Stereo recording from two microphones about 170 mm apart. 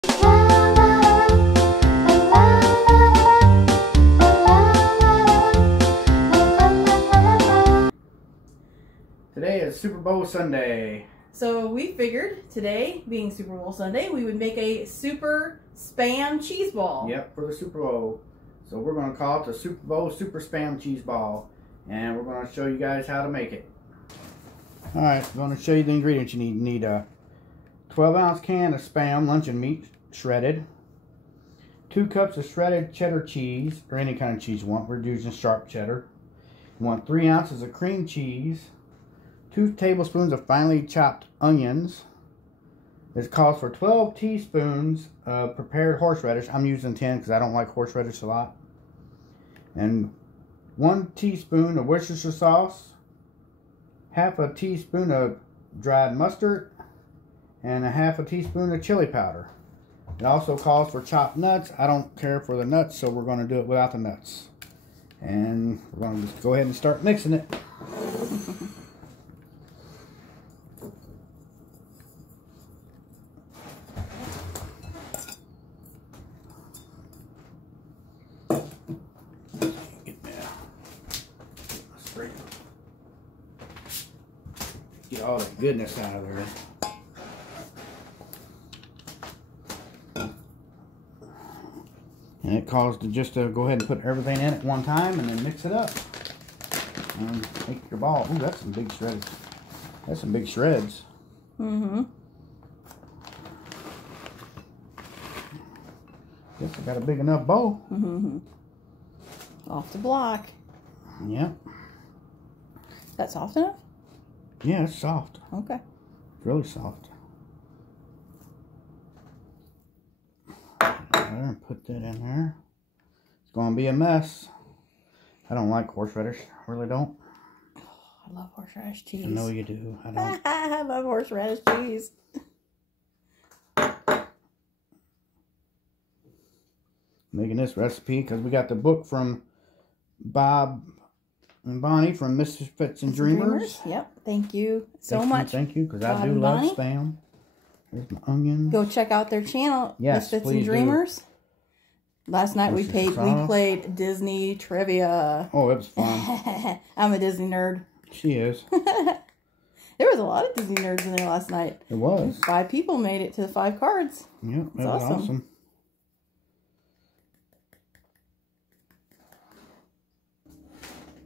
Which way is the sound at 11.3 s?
15° right (ahead or behind).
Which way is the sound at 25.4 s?
40° left (ahead or behind).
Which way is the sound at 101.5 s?
20° left (ahead or behind).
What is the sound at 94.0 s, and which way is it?
Speech, 25° left (ahead or behind).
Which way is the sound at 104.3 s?
5° left (ahead or behind).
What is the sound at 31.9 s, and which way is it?
Speech, 40° left (ahead or behind).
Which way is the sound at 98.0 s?
20° left (ahead or behind).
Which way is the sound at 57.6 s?
50° left (ahead or behind).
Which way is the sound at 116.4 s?
40° left (ahead or behind).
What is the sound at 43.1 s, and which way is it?
Speech, 50° left (ahead or behind).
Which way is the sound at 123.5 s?
35° left (ahead or behind).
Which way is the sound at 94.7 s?
10° left (ahead or behind).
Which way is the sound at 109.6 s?
25° left (ahead or behind).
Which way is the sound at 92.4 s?
45° left (ahead or behind).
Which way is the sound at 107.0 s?
20° left (ahead or behind).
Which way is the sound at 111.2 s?
35° left (ahead or behind).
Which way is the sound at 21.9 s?
10° left (ahead or behind).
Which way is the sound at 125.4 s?
25° left (ahead or behind).